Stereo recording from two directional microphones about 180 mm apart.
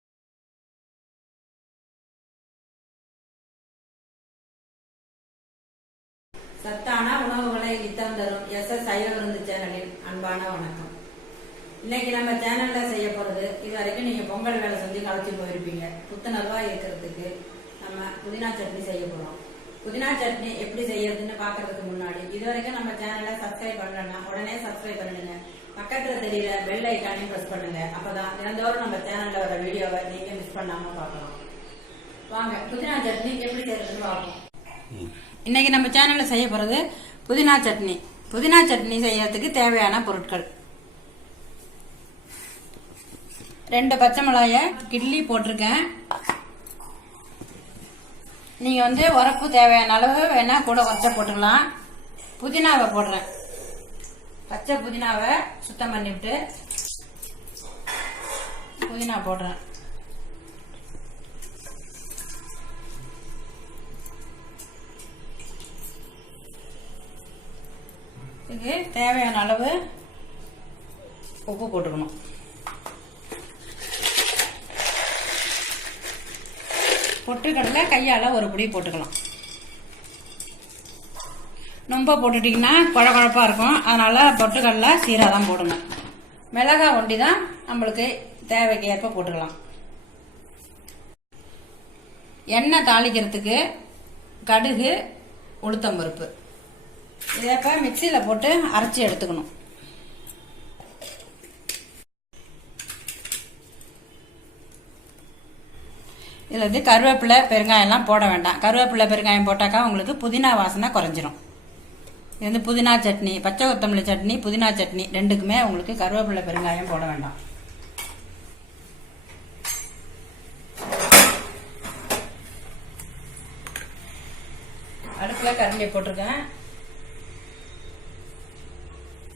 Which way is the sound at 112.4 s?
30° left (ahead or behind).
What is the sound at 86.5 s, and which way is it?
A woman's voice, 40° left (ahead or behind).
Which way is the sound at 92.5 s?
45° left (ahead or behind).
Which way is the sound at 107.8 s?
30° left (ahead or behind).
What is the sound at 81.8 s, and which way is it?
Speech, 50° left (ahead or behind).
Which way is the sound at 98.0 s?
40° left (ahead or behind).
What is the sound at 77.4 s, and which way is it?
Speech, 50° left (ahead or behind).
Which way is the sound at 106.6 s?
35° left (ahead or behind).